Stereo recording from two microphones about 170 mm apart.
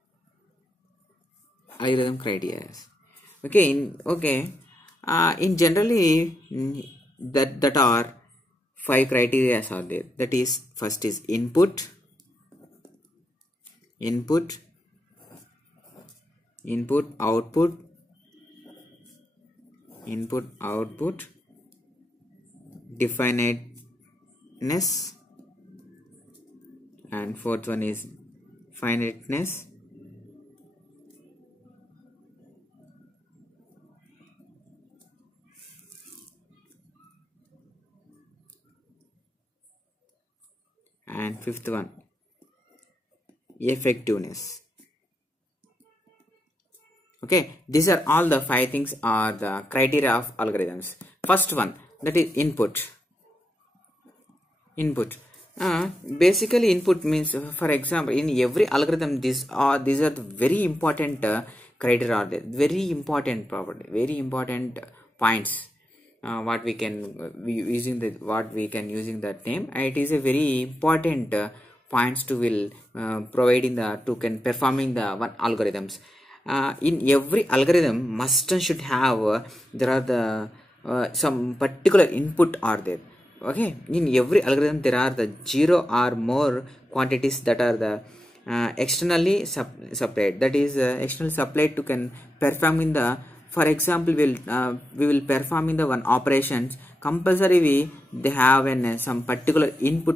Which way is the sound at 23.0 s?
10° left (ahead or behind).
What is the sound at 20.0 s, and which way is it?
Speech, 15° left (ahead or behind).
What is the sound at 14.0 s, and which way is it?
Speech, 20° left (ahead or behind).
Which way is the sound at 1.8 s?
30° left (ahead or behind).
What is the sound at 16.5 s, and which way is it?
Speech, 10° left (ahead or behind).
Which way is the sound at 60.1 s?
10° left (ahead or behind).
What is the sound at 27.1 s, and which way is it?
Speech, 10° left (ahead or behind).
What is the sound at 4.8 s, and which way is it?
Speech, 20° left (ahead or behind).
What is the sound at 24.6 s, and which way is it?
Speech, 20° left (ahead or behind).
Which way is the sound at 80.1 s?
Centre (ahead or behind).